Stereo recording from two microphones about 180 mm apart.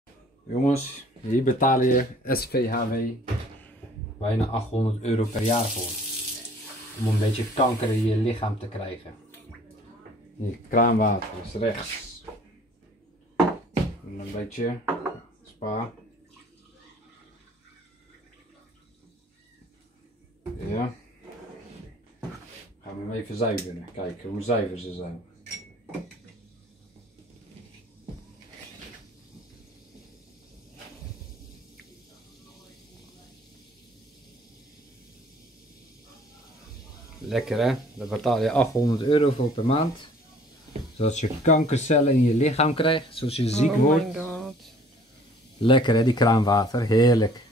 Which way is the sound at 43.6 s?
Centre (ahead or behind).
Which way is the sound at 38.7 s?
20° left (ahead or behind).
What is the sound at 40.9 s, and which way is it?
Speech, 40° left (ahead or behind).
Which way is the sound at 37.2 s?
Centre (ahead or behind).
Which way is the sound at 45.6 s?
25° left (ahead or behind).